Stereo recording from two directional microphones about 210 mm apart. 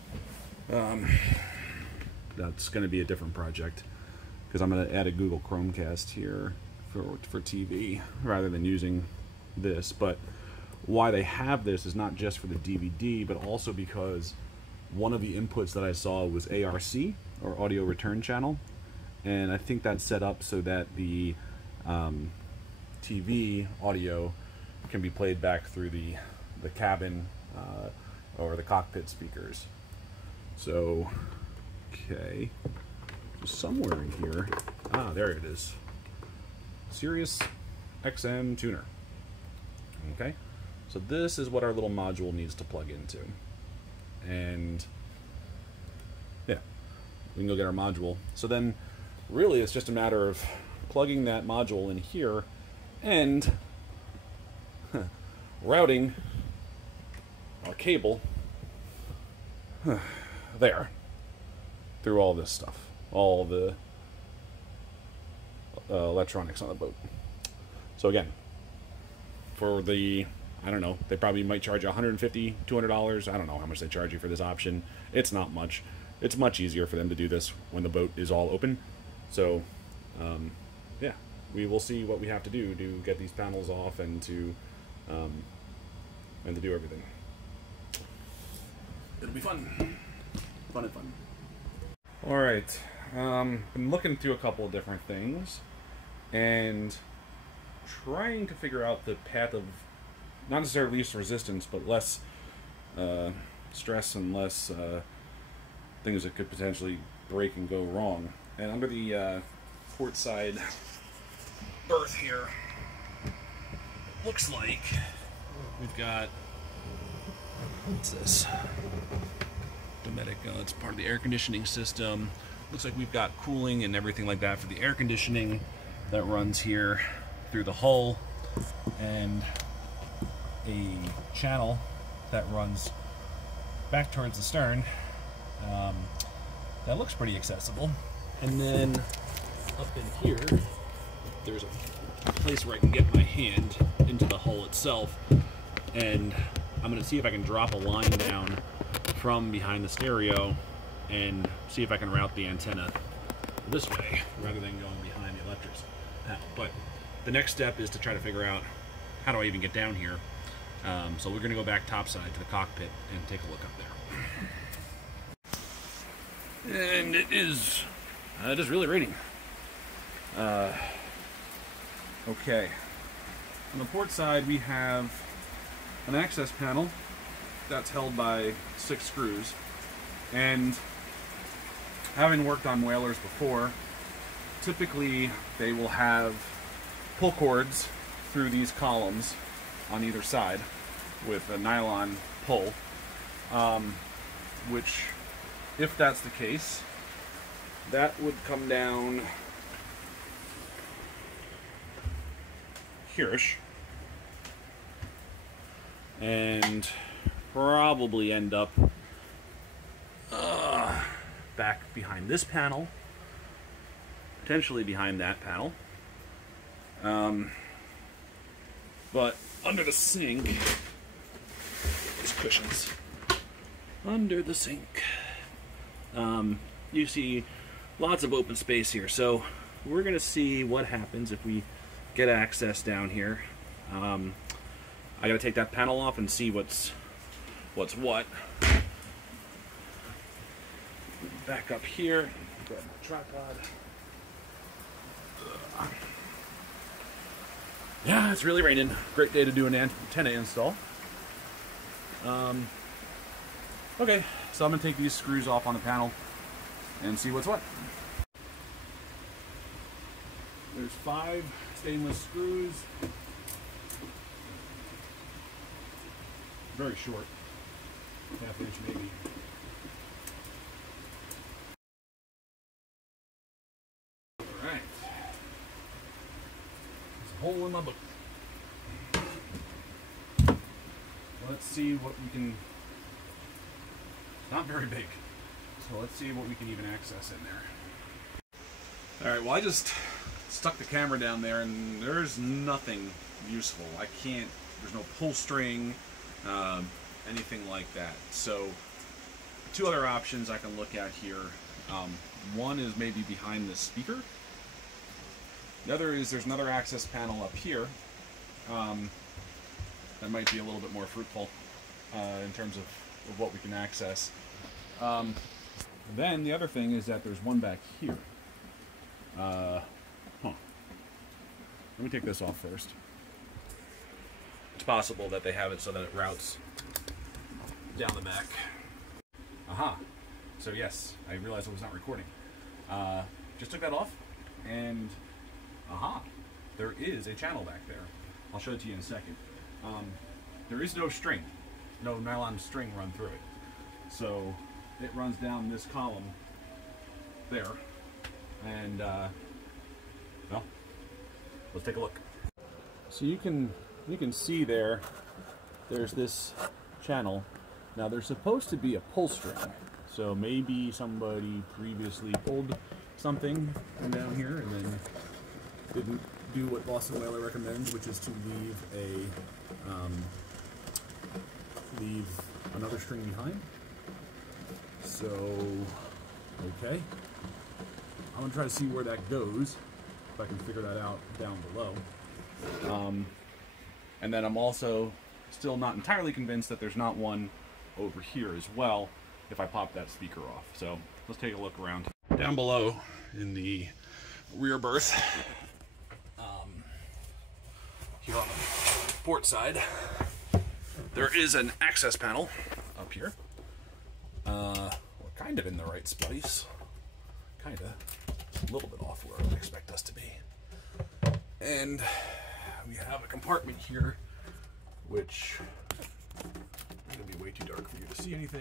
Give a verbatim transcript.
Um, that's going to be a different project because I'm going to add a Google Chromecast here for, for T V rather than using this. But why they have this is not just for the D V D, but also because one of the inputs that I saw was A R C, or audio return channel, and I think that's set up so that the um, T V audio can be played back through the, the cabin uh, or the cockpit speakers. So, okay, somewhere in here, ah, there it is, Sirius X M tuner. Okay, so this is what our little module needs to plug into, and yeah, we can go get our module. So then, really, it's just a matter of plugging that module in here and huh, routing our cable huh, there through all this stuff, all the uh, electronics on the boat. So again, for the, I don't know, they probably might charge one hundred fifty dollars, two hundred dollars. I don't know how much they charge you for this option. It's not much. It's much easier for them to do this when the boat is all open. So, um, yeah, we will see what we have to do to get these panels off and to, um, and to do everything. It'll be fun. Fun and fun. All right, um, been looking through a couple of different things and trying to figure out the path of not necessarily least resistance, but less uh, stress and less uh, things that could potentially break and go wrong. And under the uh, port side berth here, looks like we've got, what's this? Dometic, uh, it's part of the air conditioning system. Looks like we've got cooling and everything like that for the air conditioning that runs here through the hull, and a channel that runs back towards the stern. Um, that looks pretty accessible. And then up in here, there's a place where I can get my hand into the hull itself, and I'm going to see if I can drop a line down from behind the stereo and see if I can route the antenna this way rather than going behind the electric panel. But the next step is to try to figure out how do I even get down here. Um, so we're going to go back topside to the cockpit and take a look up there. And it is, uh, it is really raining. Uh, okay. On the port side, we have an access panel that's held by six screws, and having worked on whalers before, typically they will have pull cords through these columns on either side with a nylon pull, um, which, if that's the case, that would come down here-ish and probably end up uh, back behind this panel, potentially behind that panel. Um, But under the sink, these cushions. Under the sink. Um, you see lots of open space here. So we're going to see what happens if we get access down here. Um, I got to take that panel off and see what's what's what. Back up here, grab my tripod. Ugh. Yeah, it's really raining. Great day to do an antenna install. Um, okay, so I'm gonna take these screws off on the panel and see what's what. There's five stainless screws. Very short, half inch maybe. All right. There's a hole in my book. Let's see what we can. It's not very big, so let's see what we can even access in there. All right. Well, I just stuck the camera down there, and there's nothing useful. I can't. There's no pull string. Um, anything like that. So two other options I can look at here. Um, one is maybe behind the speaker. The other is there's another access panel up here. Um, that might be a little bit more fruitful uh, in terms of, of what we can access. Um, then the other thing is that there's one back here. Uh, huh. Let me take this off first. It's possible that they have it so that it routes down the back. Aha. So yes, I realized I was not recording. Uh, just took that off, and aha, there is a channel back there. I'll show it to you in a second. Um, there is no string, no nylon string run through it. So it runs down this column there, and uh, well, let's take a look. So you can You can see there, there's this channel. Now there's supposed to be a pull string. So maybe somebody previously pulled something from down here and then didn't do what Boston Whaler recommends, which is to leave a um, leave another string behind. So, okay. I'm gonna try to see where that goes, if I can figure that out down below. Um, And then I'm also still not entirely convinced that there's not one over here as well if I pop that speaker off. So let's take a look around. Down below in the rear berth, um, here on the port side, there is an access panel up here. Uh, we're kind of in the right space. Kind of. A little bit off where I would expect us to be. And we have a compartment here, which is going to be way too dark for you to see anything.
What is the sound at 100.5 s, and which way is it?
Speech, 25° left (ahead or behind).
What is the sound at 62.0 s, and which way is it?
Speech, 25° right (ahead or behind).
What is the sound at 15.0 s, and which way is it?
Speech, 20° right (ahead or behind).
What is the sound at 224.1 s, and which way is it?
Speech, 5° left (ahead or behind).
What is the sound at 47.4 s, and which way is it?
Speech, 20° right (ahead or behind).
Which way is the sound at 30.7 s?
5° left (ahead or behind).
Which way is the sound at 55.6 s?
25° right (ahead or behind).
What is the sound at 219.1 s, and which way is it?
Speech, 30° left (ahead or behind).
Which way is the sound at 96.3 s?
20° left (ahead or behind).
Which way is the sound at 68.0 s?
20° right (ahead or behind).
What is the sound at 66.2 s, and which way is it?
Speech, 20° right (ahead or behind).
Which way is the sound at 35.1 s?
10° right (ahead or behind).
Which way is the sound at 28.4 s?
15° right (ahead or behind).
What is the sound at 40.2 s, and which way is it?
Speech, 10° right (ahead or behind).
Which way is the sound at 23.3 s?
15° right (ahead or behind).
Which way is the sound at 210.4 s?
20° left (ahead or behind).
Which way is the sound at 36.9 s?
15° right (ahead or behind).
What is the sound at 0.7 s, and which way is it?
Speech, 50° right (ahead or behind).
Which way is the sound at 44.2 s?
Centre (ahead or behind).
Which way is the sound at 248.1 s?
25° right (ahead or behind).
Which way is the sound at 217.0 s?
15° left (ahead or behind).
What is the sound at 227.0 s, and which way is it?
Speech, centre (ahead or behind).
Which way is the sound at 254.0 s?
30° right (ahead or behind).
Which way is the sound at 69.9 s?
35° right (ahead or behind).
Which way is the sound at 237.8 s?
5° left (ahead or behind).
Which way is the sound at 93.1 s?
10° left (ahead or behind).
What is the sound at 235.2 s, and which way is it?
Speech, 5° left (ahead or behind).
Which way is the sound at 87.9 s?
50° right (ahead or behind).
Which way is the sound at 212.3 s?
15° left (ahead or behind).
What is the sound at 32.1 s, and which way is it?
Speech, centre (ahead or behind).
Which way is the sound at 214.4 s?
10° left (ahead or behind).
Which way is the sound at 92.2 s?
10° left (ahead or behind).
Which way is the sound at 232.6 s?
15° left (ahead or behind).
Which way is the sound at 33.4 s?
15° right (ahead or behind).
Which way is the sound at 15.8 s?
Centre (ahead or behind).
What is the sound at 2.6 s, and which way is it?
Speech, 10° right (ahead or behind).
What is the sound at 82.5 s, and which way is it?
Speech, 55° right (ahead or behind).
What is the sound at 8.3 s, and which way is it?
Speech, 10° right (ahead or behind).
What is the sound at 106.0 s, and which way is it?
Speech, 30° left (ahead or behind).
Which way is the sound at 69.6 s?
35° right (ahead or behind).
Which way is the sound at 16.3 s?
10° right (ahead or behind).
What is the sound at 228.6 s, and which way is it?
Speech, 5° left (ahead or behind).